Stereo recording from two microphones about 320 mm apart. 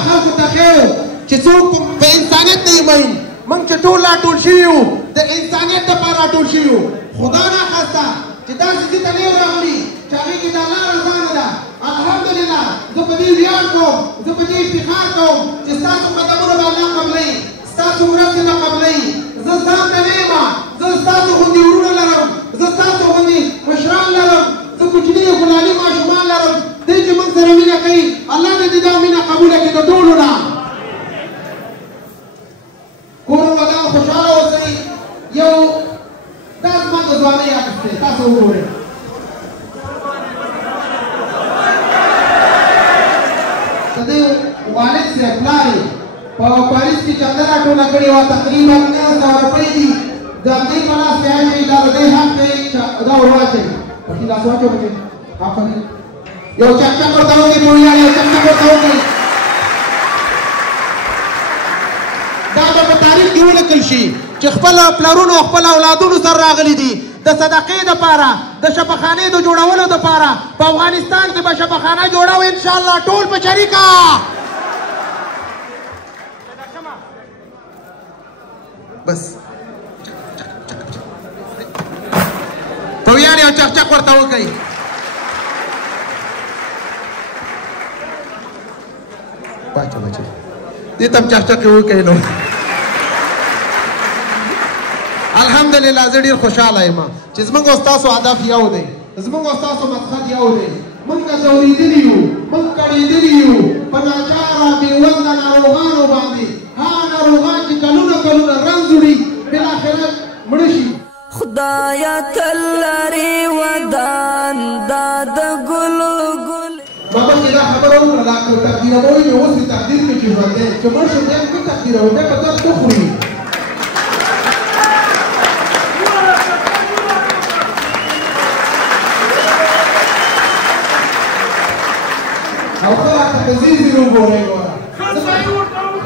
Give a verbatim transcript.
خلکو ته ښیو چې څوک په انسانیت نه یې مین موږ چې ټول راټول شوي یو د انسانیت دپاره راټول شوي یو خدا ناخواسته چې داسې ځای ته نه یو راغلي چې هغې کې د الله رضا نه ده الحمدلله زه په دې ویاړ کوم زه په دې افتخار کوم چې ستاسو قدمونه به الله قبلوي ستاسو مرستې به قبلوي زه ځان ته نه یم زه ستاسو غوندې وروڼه لرم زه ستاسو غوندې مشران لرم زه کوچني ګلالي ماشومان لرم دی چې موږ سره مینه کوي الله دې دا مینه قبوله کړي د ټولو نه کور ودان خوشحاله اوسئ یو دا زما د ځوانۍ اخیستی تاسو وګورئ د دې والد صاحب پلار یې په پاریس کې چنده راټوله کړې وه تقریبا نهه سوه روپۍ دي د همدې په لاس کې اچوي دا د دې حق دی دا ور واچوي پکې لاس واچوه پکې آفرین یو چکچک ورته وکړئ پوړیاړ یو چکچک ورته وکړئ دا به په تاریخ کې ولیکل شي چې خپل پلرونو خپل اولادونو سره راغلي دي د صدقې دپاره د شفاخانې د جوړولو دپاره په افغانستان کې به شفاخانه جوړوو انشاءالله ټول په شریکه بس په ویاړ یو چکچک ورته وکړئ باچه باچه دې ته هم چکچک وکړئ نو الحمدلله زه ډېر خوشحاله یم چې زموږ او ستاسو هدف یو دی زموږ او ستاسو مقصد یو دی موږ ځورېدلي یو موږ کړېدلي یو په ناچاره بېوزله ناروغانو باندې هغه ناروغان چې کلونه کلونه رنځ وړي بالاخره مړه شي خدایه تل لرې ودان دا د ګلو ګل ما پکې دا خبره وکړه دا تقدیروئ مې اوس یې تقدیر کړي چې ژوندی چې مړ شو بیا مه تقدیروئ بیا به درد نه خوري او ته راته په ځینځیر وګورئ ګوره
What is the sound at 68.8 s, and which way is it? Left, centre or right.
A man's voice, centre.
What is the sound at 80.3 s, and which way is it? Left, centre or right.
Music, left.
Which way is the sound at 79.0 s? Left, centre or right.
Left.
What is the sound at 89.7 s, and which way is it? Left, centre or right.
Speech, left.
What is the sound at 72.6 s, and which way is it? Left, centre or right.
A man's voice, centre.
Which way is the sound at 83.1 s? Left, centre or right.
Left.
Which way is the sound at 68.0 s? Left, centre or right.
Centre.